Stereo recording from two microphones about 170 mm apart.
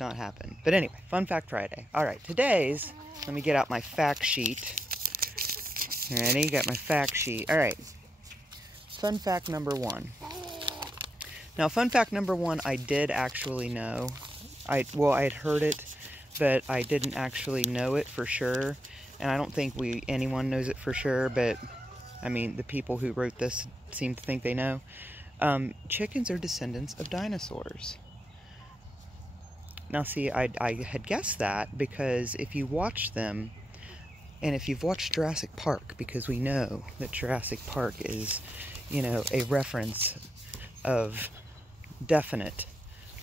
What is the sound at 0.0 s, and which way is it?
Speech, 5° right (ahead or behind).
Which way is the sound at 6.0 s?
10° right (ahead or behind).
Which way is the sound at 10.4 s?
30° right (ahead or behind).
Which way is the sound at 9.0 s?
20° right (ahead or behind).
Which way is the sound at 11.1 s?
5° right (ahead or behind).